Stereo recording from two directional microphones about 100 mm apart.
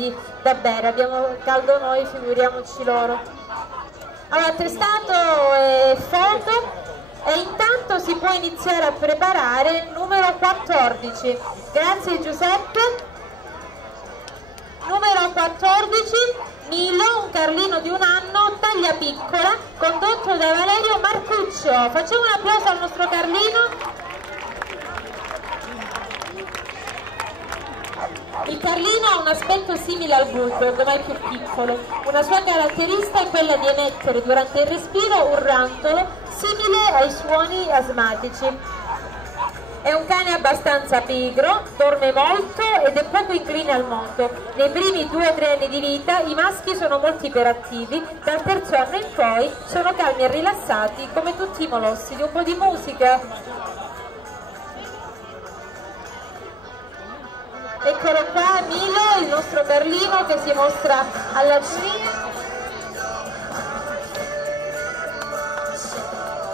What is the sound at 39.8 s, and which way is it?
A woman's voice, 25° right (ahead or behind).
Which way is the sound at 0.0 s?
35° right (ahead or behind).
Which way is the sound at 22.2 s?
45° right (ahead or behind).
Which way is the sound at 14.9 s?
45° right (ahead or behind).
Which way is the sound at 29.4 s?
55° right (ahead or behind).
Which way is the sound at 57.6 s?
40° right (ahead or behind).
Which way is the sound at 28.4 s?
55° right (ahead or behind).